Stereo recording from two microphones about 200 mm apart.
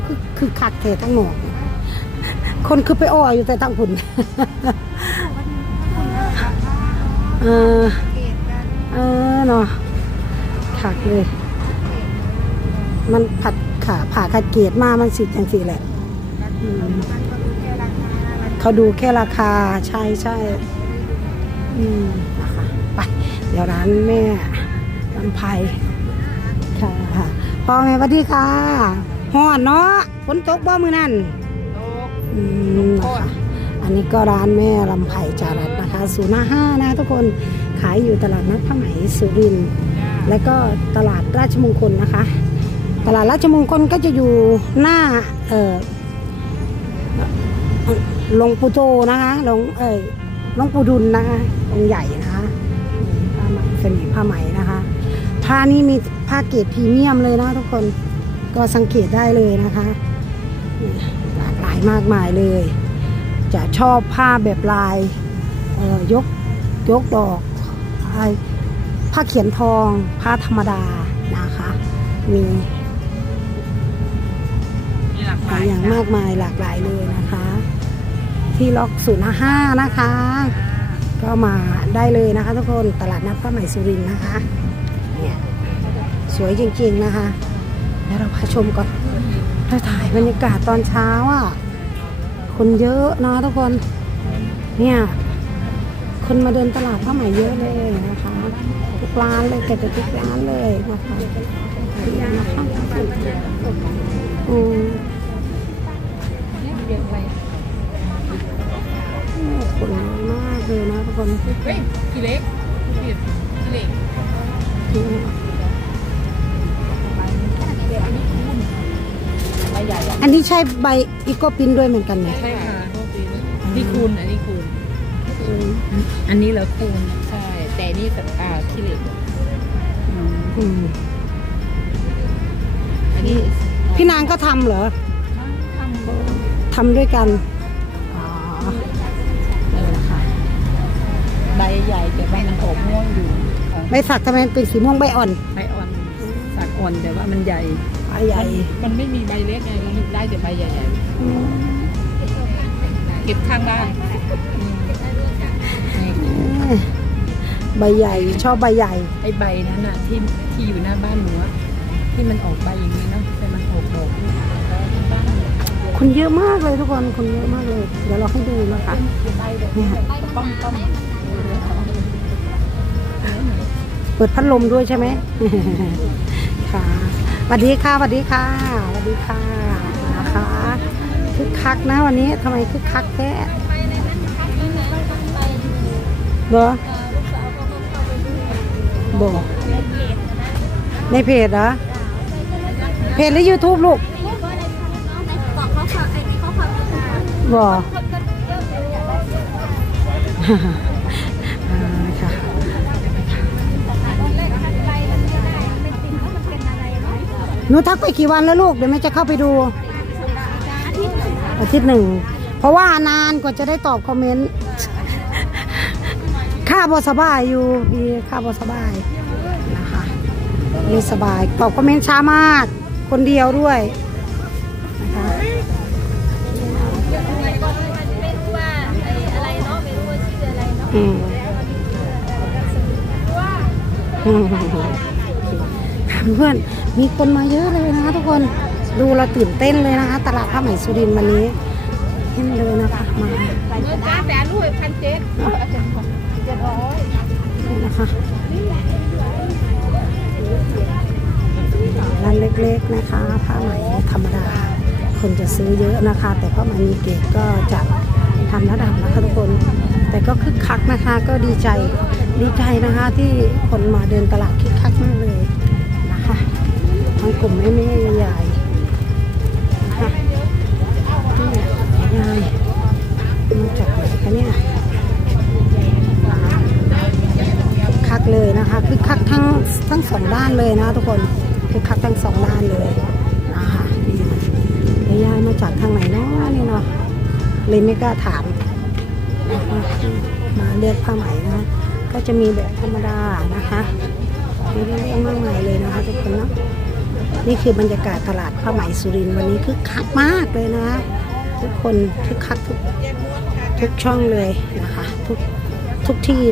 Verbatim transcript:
คือคือคักแท้ทั้งหมดคนคือไปอ้ออยู่แต่ทางผุนเออเออเนาะคักเลยมันผัดขาผ่าคัดเกตมามันสิอย่างสิแหละเขาดูแค่ราคาใช่ใช่อืมนะคะไปเดี๋ยวร้านแม่ลำไพค่ะพ่อแม่สวัสดีค่ะฮ้อนเนาะฝนตกบ่มือนั่นอืมนะคะอันนี้ก็ร้านแม่ลำไพจารัตนะคะศูนย์ห้านะทุกคนขายอยู่ตลาดนัดผ้าไหมสุรินทร์และก็ตลาดราชมงคลนะคะตลาดราชมงคลก็จะอยู่หน้าเอ่อหลวงปู่โตนะคะหลวงเอ่ยหลวงปู่ดุลนะคะองค์ใหญ่นะคะผ้าไหมเสน่ห์ผ้าไหมนะคะผ้านี้มีผ้าเกรดพรีเมียมเลยนะทุกคนก็สังเกตได้เลยนะคะหลากหลายมากมายเลยจะชอบผ้าแบบลายเอ่อยกยกดอกผ้าเขียนทองผ้าธรรมดานะคะมีอย่างมากมายหลากหลายเลยนะคะที่ล็อกศูนย์ห้านะคะก็มาได้เลยนะคะทุกคนตลาดนัดผ้าไหมสุรินทร์นะคะเนี่ยสวยจริงๆนะคะแล้วเราพาชมก่อนเราถ่ายบรรยากาศตอนเช้าอ่ะคนเยอะนะทุกคนเนี่ยคนมาเดินตลาดผ้าไหมเยอะเลยนะคะทุกร้านเลยแกจะทุกร้านเลยนะคะอืมคนเยอะมากเลยนะทุกคนเฮ้ยกี่เล็กกี่เล็กอันนี้ใช่ใบอีโกปินด้วยเหมือนกันไหมใช่ค่ะนี่คูณอันนี้คูณอันนี้เหรอคูณใช่แต่นี่แบบอ่าขี้เหล็กอืมอันนี้พี่นางก็ทำเหรอทำทำด้วยกันอ๋อเออค่ะใบใหญ่แต่ใบมันออกม่วงอยู่ใบสักทำไมเป็นสีม่วงใบอ่อนใบอ่อนสักอ่อนแต่ว่ามันใหญ่ใบใหญ่มันไม่มีใบเล็กไงเราได้แต่ใบใหญ่ๆเก็บข้างบ้านใบใหญ่ชอบใบใหญ่ไอ้ใบนั้นน่ะที่ที่อยู่หน้าบ้านหนูที่มันออกใบอย่างนี้เนาะแต่มันออกดอกคนเยอะมากเลยทุกคนคนเยอะมากเลยเดี๋ยวเราให้ดูนะคะ เปิดพัดลมด้วยใช่ไหม ค่ะสวัสดีค่ะสวัสดีค่ะสวัสดีค่ะนะคะคึกคักนะวันนี้ทำไมคึกคักแท้เหรอบอกในเพจเหรอเพจหรือ ยูทูบ ลูกบอกค่ะหนูทักไปกี่วันแล้วลูกเดี๋ยวแม่จะเข้าไปดูอาทิตย์หนึ่งเพราะว่านานกว่าจะได้ตอบคอมเมนต์ข้าบอสบายอยู่พี่ข้าบอสบายนะคะไม่สบายตอบคอมเมนต์ช้ามากคนเดียวด้วยนะคะอืมเพื่อนมีคนมาเยอะเลยนะคะทุกคนดูเราตื่นเต้นเลยนะคะตลาดผ้าไหมสุรินทร์วันนี้เห็นเลยนะคะมาแต่ลูกพันเจ็ดเจ็ดร้อยนะคะร้านเล็กๆนะคะผ้าไหมธรรมดาคนจะซื้อเยอะนะคะแต่ผ้าไหมมีเกรดก็จะทำระดับนะคะทุกคนแต่ก็คึกคักนะคะก็ดีใจดีใจนะคะที่คนมาเดินตลาดคึกคักมากเลยนะคะทั้งกลุ่มแม่แม่ใหญ่ๆนะคะใหญ่มาจากไหนคะเนี่ยคึกคักเลยนะคะคึกคักทั้งทั้งสองด้านเลยนะทุกคนคึกคักทั้งสองด้านเลยนะคะยายมาจากทางไหนเนาะนี่เนาะเลยไม่กล้าถามมาเลือกผ้าไหมนะก็จะมีแบบธรรมดานะคะไม่ได้เรื่องมากมายเลยนะคะทุกคนเนาะนี่คือบรรยากาศตลาดผ้าไหมสุรินทร์วันนี้คึกคักมากเลยนะทุกคนคึกคักทุกทุกช่องเลยนะคะทุกทุกที่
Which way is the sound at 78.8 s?
5° right (ahead or behind).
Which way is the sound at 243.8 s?
50° right (ahead or behind).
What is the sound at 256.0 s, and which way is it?
Speech, 10° left (ahead or behind).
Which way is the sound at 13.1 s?
15° left (ahead or behind).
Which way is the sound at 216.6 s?
10° left (ahead or behind).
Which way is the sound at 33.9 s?
20° left (ahead or behind).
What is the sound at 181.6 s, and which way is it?
Speech, 5° left (ahead or behind).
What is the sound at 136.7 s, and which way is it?
Speech, 30° left (ahead or behind).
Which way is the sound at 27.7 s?
15° left (ahead or behind).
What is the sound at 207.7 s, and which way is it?
Speech, 15° left (ahead or behind).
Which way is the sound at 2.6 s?
15° left (ahead or behind).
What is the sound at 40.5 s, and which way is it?
Speech, 55° left (ahead or behind).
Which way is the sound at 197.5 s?
15° left (ahead or behind).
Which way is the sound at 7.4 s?
Centre (ahead or behind).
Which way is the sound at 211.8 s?
15° left (ahead or behind).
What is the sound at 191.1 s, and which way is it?
Speech, centre (ahead or behind).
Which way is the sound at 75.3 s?
Centre (ahead or behind).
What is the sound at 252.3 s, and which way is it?
Speech, 10° left (ahead or behind).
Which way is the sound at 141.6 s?
35° left (ahead or behind).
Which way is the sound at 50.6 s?
Centre (ahead or behind).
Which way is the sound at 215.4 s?
5° right (ahead or behind).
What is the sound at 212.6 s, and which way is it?
Speech, 10° right (ahead or behind).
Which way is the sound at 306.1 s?
Centre (ahead or behind).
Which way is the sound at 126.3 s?
55° left (ahead or behind).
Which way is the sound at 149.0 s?
35° left (ahead or behind).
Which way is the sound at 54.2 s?
5° right (ahead or behind).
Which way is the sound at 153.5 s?
40° left (ahead or behind).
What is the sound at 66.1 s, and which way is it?
Speech, 25° right (ahead or behind).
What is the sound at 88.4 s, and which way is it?
Speech, centre (ahead or behind).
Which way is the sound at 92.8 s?
15° right (ahead or behind).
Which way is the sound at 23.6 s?
Centre (ahead or behind).